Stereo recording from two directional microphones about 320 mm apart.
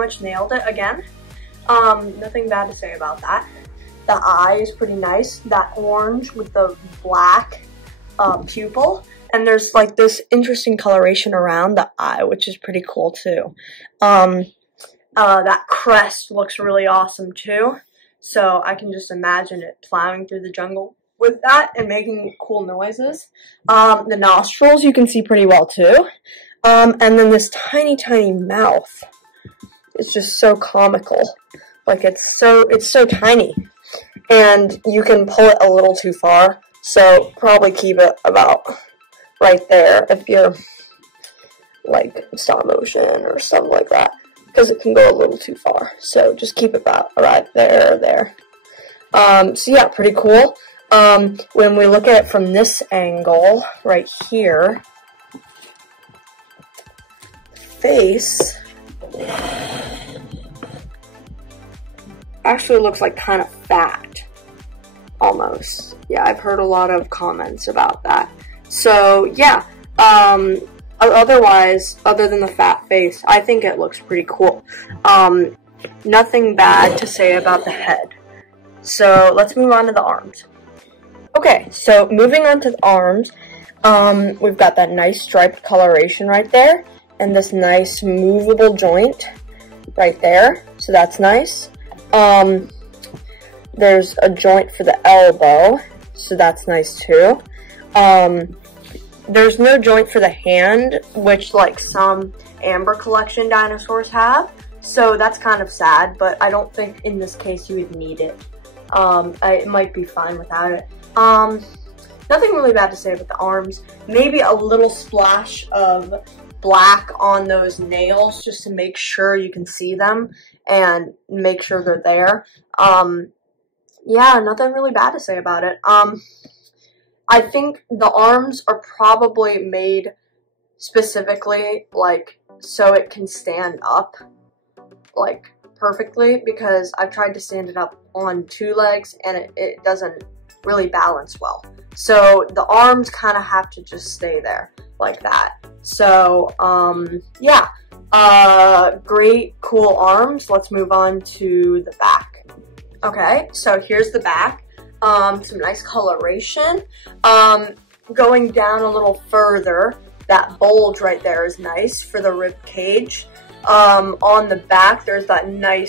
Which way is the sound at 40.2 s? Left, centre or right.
Centre.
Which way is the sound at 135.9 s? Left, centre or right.
Centre.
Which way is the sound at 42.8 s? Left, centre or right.
Centre.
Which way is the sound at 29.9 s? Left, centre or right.
Centre.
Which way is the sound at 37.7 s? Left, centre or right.
Centre.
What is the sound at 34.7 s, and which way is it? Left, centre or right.
Speech, centre.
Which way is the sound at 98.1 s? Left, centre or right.
Centre.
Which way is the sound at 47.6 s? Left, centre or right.
Centre.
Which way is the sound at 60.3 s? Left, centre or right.
Centre.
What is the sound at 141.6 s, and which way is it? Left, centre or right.
Speech, centre.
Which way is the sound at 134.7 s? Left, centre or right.
Centre.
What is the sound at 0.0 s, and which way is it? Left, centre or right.
A woman's voice, centre.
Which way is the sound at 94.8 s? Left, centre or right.
Centre.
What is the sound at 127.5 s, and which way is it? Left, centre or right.
Speech, centre.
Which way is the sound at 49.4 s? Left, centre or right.
Centre.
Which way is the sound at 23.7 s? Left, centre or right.
Centre.